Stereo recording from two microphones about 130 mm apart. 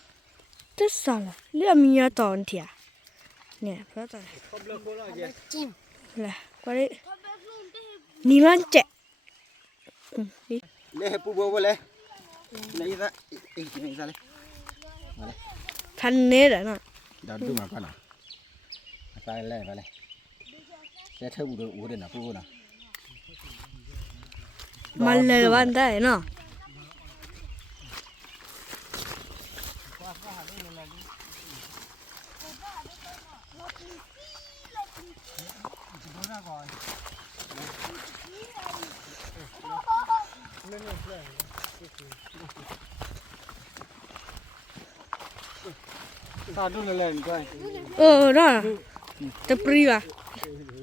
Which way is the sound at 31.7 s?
10° right (ahead or behind).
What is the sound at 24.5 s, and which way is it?
Speech, 10° right (ahead or behind).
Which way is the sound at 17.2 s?
10° left (ahead or behind).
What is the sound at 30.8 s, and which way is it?
Chicken, 25° right (ahead or behind).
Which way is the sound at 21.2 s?
5° left (ahead or behind).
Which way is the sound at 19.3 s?
5° left (ahead or behind).